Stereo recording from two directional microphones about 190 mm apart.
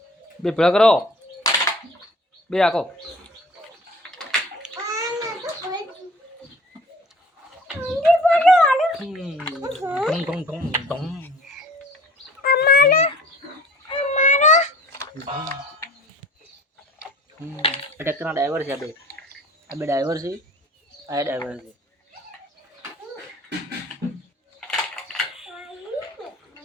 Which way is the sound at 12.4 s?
55° left (ahead or behind).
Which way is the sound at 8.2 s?
5° left (ahead or behind).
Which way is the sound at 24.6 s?
Centre (ahead or behind).